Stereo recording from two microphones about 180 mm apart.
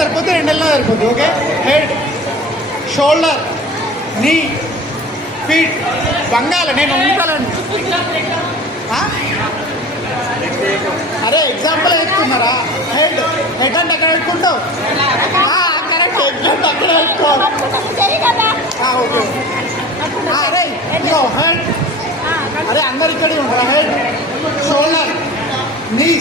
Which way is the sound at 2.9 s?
Centre (ahead or behind).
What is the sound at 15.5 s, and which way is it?
Chatter, 20° left (ahead or behind).